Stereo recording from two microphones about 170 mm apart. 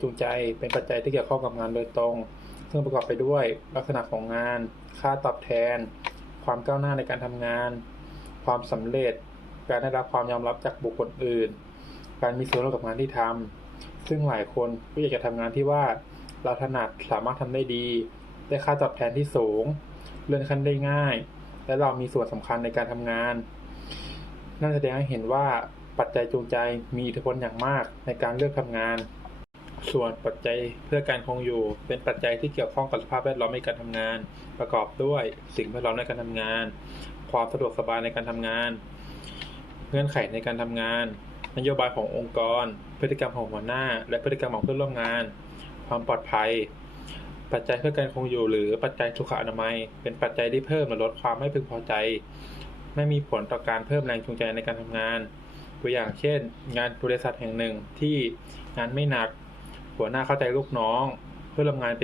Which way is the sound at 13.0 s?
15° right (ahead or behind).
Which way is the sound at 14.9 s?
15° right (ahead or behind).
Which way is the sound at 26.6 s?
15° right (ahead or behind).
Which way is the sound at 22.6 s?
10° right (ahead or behind).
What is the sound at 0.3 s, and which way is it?
Speech, 15° right (ahead or behind).